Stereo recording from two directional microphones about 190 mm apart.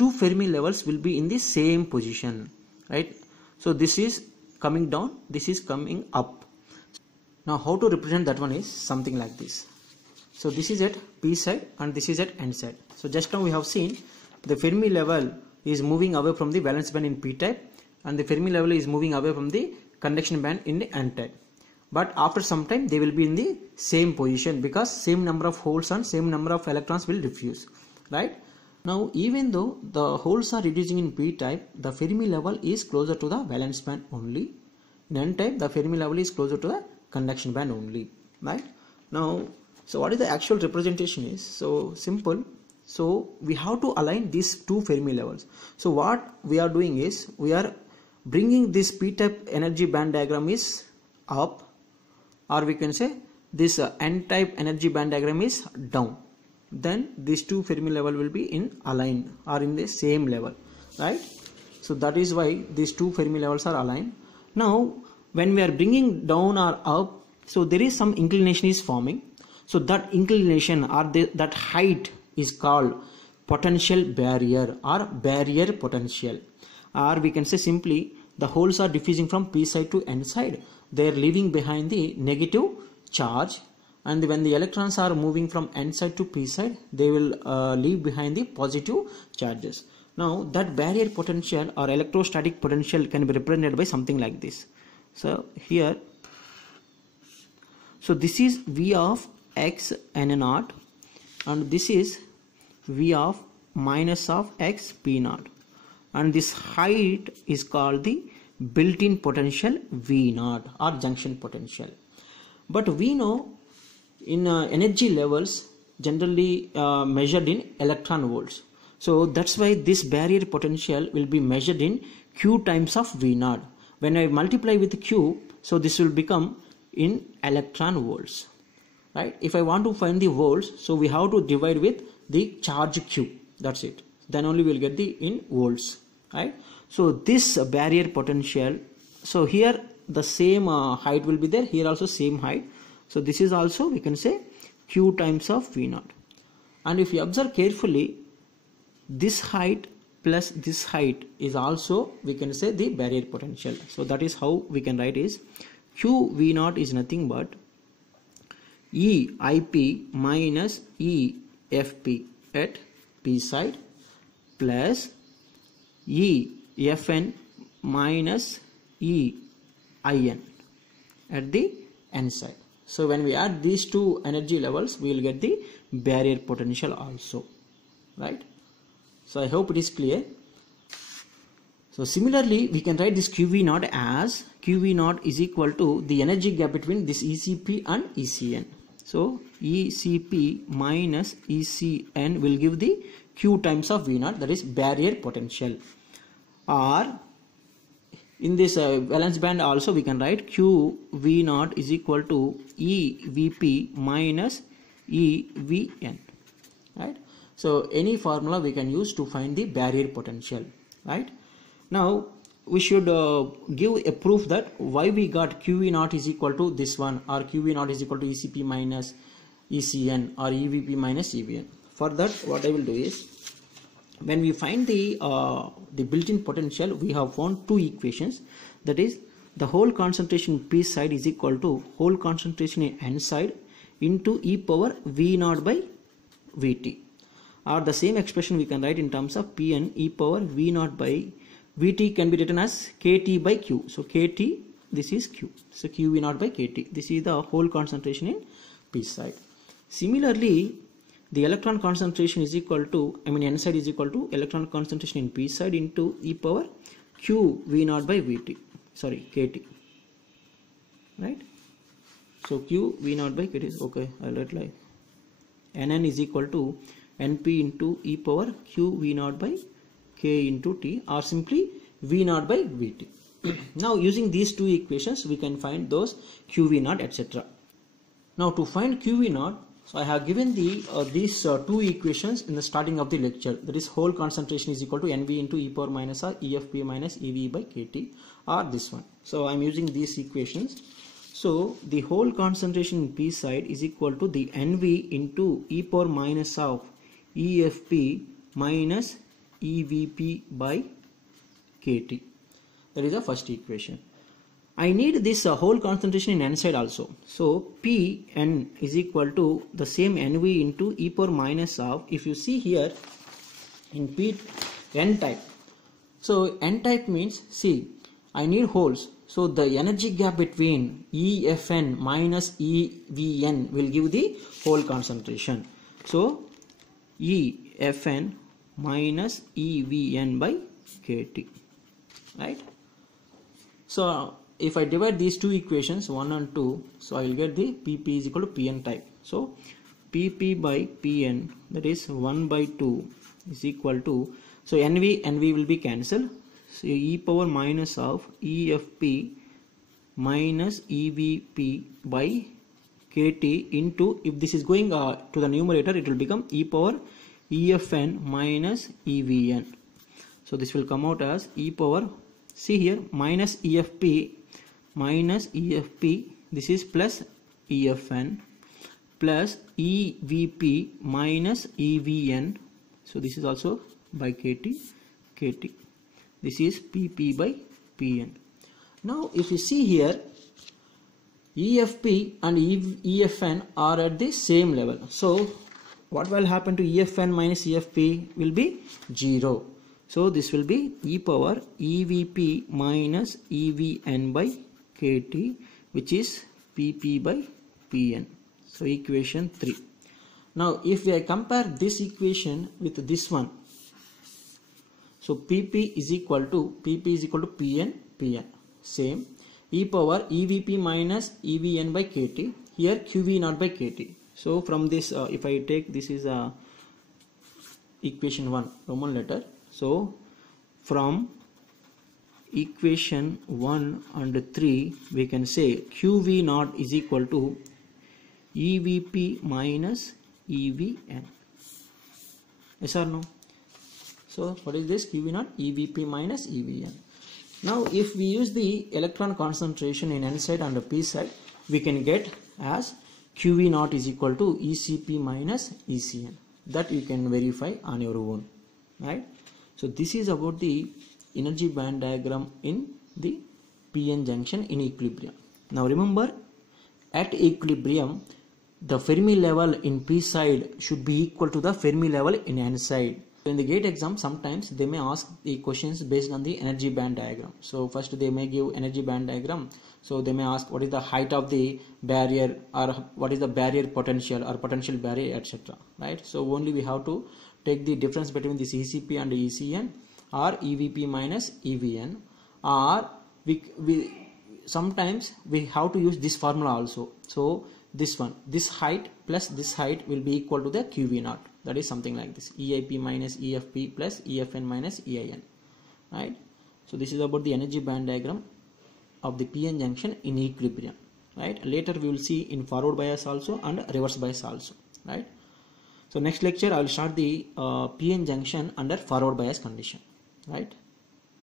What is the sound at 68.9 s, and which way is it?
Speech, 25° left (ahead or behind).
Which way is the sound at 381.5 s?
30° left (ahead or behind).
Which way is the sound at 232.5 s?
40° left (ahead or behind).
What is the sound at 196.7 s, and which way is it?
Speech, 40° left (ahead or behind).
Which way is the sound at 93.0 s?
45° left (ahead or behind).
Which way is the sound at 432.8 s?
45° left (ahead or behind).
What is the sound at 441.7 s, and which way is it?
Speech, 30° left (ahead or behind).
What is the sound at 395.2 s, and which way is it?
Speech, 45° left (ahead or behind).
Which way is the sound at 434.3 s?
30° left (ahead or behind).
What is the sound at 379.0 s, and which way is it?
Speech, 10° left (ahead or behind).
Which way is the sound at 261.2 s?
45° left (ahead or behind).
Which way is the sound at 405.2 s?
35° left (ahead or behind).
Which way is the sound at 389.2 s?
25° left (ahead or behind).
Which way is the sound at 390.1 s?
45° left (ahead or behind).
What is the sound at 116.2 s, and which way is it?
Speech, 30° left (ahead or behind).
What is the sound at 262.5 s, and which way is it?
Speech, 30° left (ahead or behind).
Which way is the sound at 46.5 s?
15° left (ahead or behind).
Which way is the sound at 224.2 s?
35° left (ahead or behind).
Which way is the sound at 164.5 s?
45° left (ahead or behind).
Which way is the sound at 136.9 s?
40° left (ahead or behind).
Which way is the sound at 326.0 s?
40° left (ahead or behind).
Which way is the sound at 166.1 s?
40° left (ahead or behind).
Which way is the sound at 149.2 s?
45° left (ahead or behind).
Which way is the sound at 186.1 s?
25° left (ahead or behind).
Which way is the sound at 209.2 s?
25° left (ahead or behind).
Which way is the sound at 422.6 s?
45° left (ahead or behind).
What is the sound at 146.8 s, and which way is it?
Speech, 25° left (ahead or behind).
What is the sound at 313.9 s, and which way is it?
Speech, 30° left (ahead or behind).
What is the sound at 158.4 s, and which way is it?
Speech, 50° left (ahead or behind).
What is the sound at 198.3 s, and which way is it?
Speech, 25° left (ahead or behind).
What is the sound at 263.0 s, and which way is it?
Speech, 45° left (ahead or behind).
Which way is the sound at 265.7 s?
40° left (ahead or behind).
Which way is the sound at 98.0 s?
45° left (ahead or behind).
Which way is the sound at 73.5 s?
35° left (ahead or behind).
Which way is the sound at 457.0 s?
25° left (ahead or behind).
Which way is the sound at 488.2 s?
25° left (ahead or behind).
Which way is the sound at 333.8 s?
25° left (ahead or behind).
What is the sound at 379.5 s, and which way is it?
Speech, 25° left (ahead or behind).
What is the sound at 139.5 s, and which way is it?
Speech, 40° left (ahead or behind).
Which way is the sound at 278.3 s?
25° left (ahead or behind).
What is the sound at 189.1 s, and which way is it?
Speech, 45° left (ahead or behind).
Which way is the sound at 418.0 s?
25° left (ahead or behind).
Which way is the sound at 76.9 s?
40° left (ahead or behind).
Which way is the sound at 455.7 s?
40° left (ahead or behind).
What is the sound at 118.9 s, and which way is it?
Speech, 35° left (ahead or behind).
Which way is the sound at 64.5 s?
35° left (ahead or behind).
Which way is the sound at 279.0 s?
30° left (ahead or behind).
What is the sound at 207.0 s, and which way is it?
Speech, 30° left (ahead or behind).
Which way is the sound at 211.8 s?
35° left (ahead or behind).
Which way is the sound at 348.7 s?
45° left (ahead or behind).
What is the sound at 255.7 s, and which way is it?
Speech, 40° left (ahead or behind).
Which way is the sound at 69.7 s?
35° left (ahead or behind).